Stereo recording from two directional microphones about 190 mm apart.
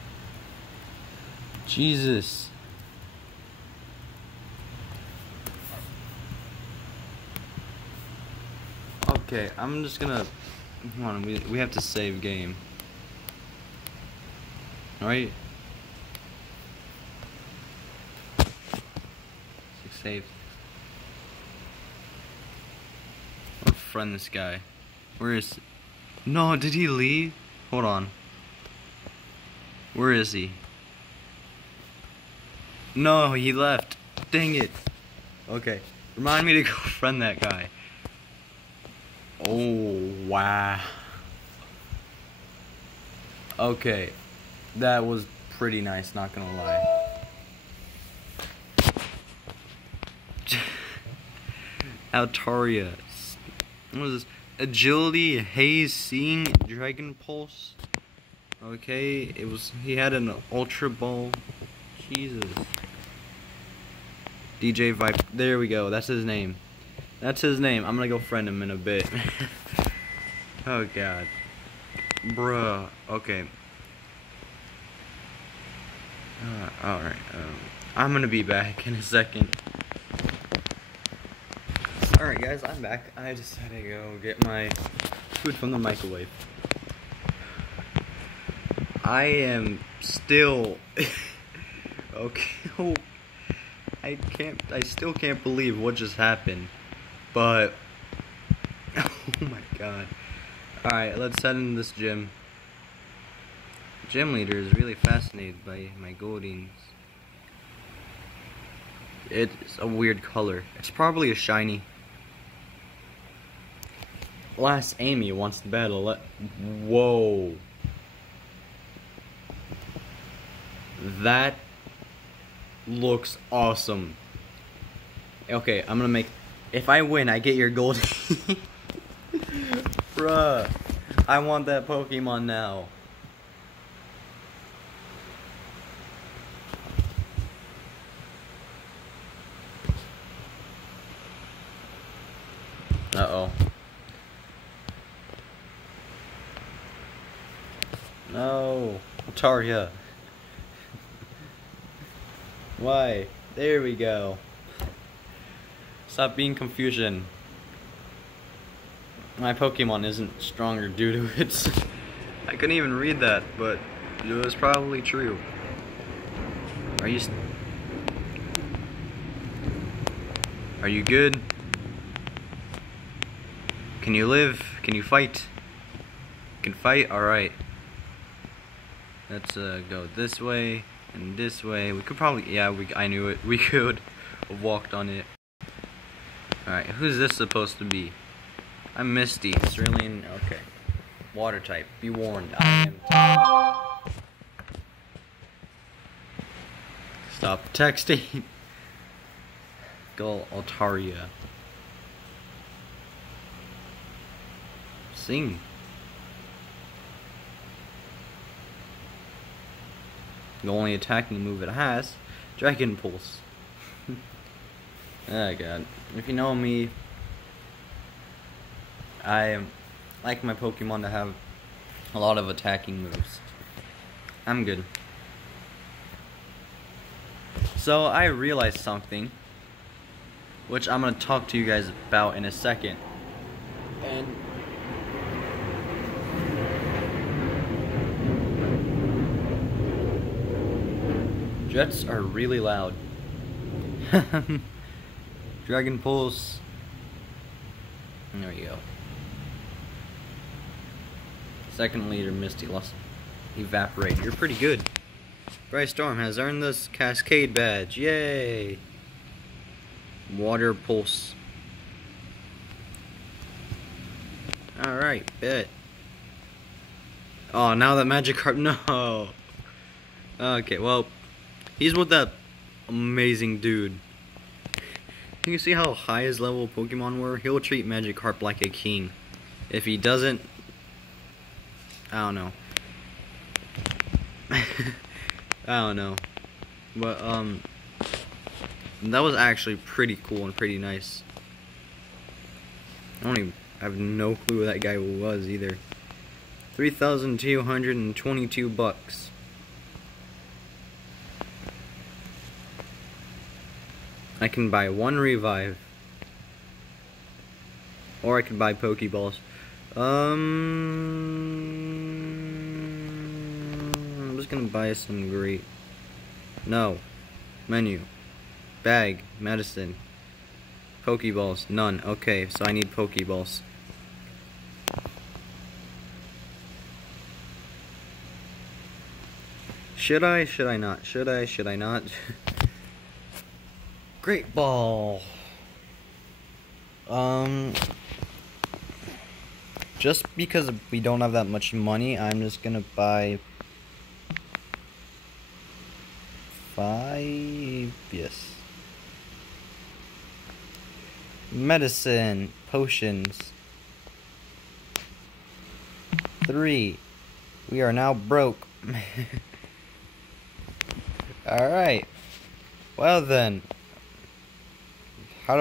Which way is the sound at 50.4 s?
Centre (ahead or behind).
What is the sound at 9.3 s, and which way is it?
Speech, 5° right (ahead or behind).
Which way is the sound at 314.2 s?
5° left (ahead or behind).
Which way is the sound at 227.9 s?
15° right (ahead or behind).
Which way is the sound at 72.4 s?
10° right (ahead or behind).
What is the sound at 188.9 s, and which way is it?
Speech, 10° right (ahead or behind).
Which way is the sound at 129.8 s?
5° right (ahead or behind).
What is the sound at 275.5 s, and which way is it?
Speech, 10° right (ahead or behind).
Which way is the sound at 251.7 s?
5° right (ahead or behind).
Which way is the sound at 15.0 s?
5° right (ahead or behind).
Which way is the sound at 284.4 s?
5° right (ahead or behind).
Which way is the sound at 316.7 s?
Centre (ahead or behind).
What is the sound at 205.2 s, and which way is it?
Speech, 5° right (ahead or behind).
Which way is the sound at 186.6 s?
10° right (ahead or behind).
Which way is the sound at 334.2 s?
Centre (ahead or behind).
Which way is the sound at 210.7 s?
5° right (ahead or behind).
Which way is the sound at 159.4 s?
Centre (ahead or behind).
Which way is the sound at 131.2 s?
5° right (ahead or behind).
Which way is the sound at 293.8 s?
10° right (ahead or behind).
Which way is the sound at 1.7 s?
10° left (ahead or behind).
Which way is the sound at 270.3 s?
Centre (ahead or behind).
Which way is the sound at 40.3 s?
Centre (ahead or behind).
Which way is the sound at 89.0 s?
10° right (ahead or behind).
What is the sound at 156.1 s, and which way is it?
Speech, centre (ahead or behind).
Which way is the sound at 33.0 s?
5° left (ahead or behind).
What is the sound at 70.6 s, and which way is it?
Speech, 10° right (ahead or behind).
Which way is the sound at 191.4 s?
5° right (ahead or behind).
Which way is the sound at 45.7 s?
15° left (ahead or behind).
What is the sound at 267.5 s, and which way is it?
Speech, 5° right (ahead or behind).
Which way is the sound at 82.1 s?
Centre (ahead or behind).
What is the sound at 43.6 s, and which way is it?
Speech, 5° left (ahead or behind).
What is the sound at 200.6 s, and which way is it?
Speech, centre (ahead or behind).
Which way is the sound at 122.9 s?
5° right (ahead or behind).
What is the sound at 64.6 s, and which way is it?
Speech, centre (ahead or behind).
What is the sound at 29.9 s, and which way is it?
Speech, 5° right (ahead or behind).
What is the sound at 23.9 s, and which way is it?
Speech, centre (ahead or behind).